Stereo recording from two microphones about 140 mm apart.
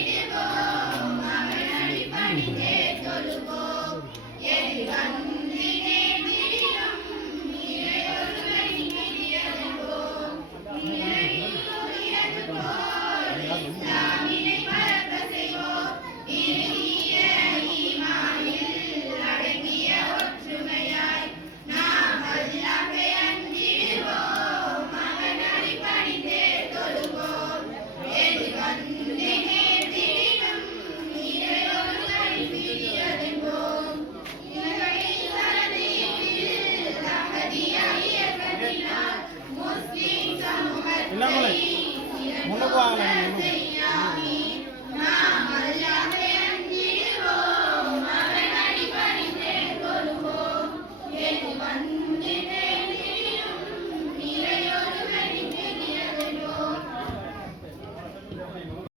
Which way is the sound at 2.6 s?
25° right (ahead or behind).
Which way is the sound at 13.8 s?
25° right (ahead or behind).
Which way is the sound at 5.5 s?
25° right (ahead or behind).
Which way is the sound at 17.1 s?
20° right (ahead or behind).